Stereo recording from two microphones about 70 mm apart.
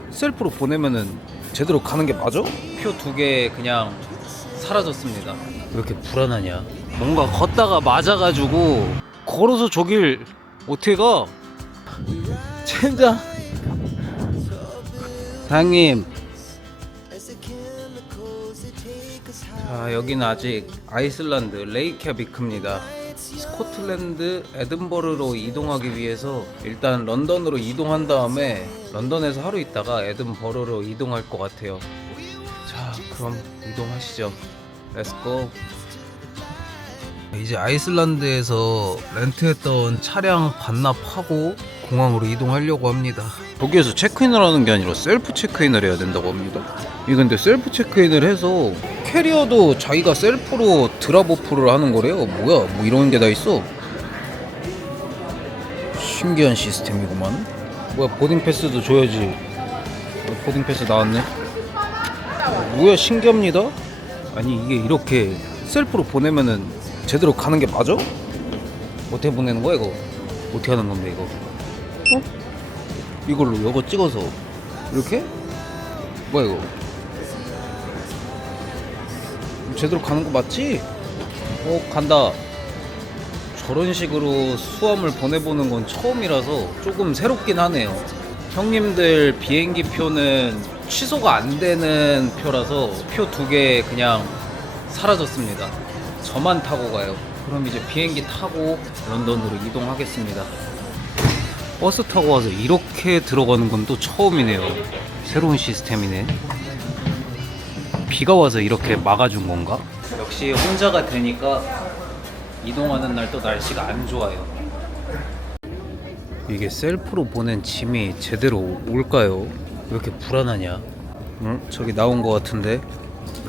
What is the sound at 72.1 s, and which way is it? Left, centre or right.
Music, centre.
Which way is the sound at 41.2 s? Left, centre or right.
Centre.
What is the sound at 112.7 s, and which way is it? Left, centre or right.
Speech, centre.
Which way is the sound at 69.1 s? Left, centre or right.
Centre.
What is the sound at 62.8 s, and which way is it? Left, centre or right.
Speech, centre.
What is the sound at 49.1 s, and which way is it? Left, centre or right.
Speech, centre.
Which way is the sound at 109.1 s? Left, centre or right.
Right.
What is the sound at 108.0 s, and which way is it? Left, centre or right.
Speech, centre.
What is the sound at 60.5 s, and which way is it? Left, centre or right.
Speech, centre.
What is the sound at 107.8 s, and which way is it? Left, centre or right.
Music, centre.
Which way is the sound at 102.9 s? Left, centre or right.
Centre.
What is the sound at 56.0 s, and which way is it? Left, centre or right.
Speech, centre.